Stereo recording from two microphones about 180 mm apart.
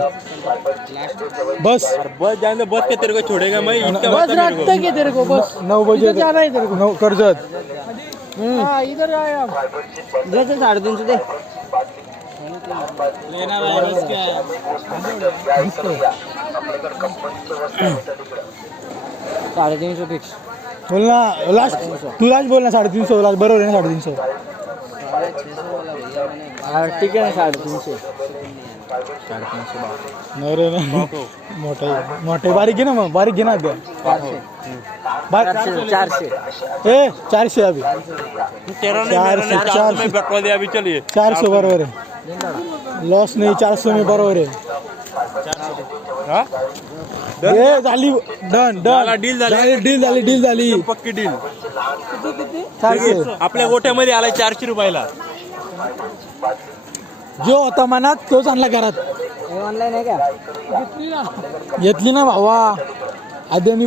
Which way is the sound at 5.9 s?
35° right (ahead or behind).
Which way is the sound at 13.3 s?
30° right (ahead or behind).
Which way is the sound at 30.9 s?
25° right (ahead or behind).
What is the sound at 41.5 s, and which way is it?
A man's voice, 45° right (ahead or behind).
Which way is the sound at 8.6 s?
20° left (ahead or behind).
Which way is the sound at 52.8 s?
15° right (ahead or behind).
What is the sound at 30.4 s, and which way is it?
Speech, 35° right (ahead or behind).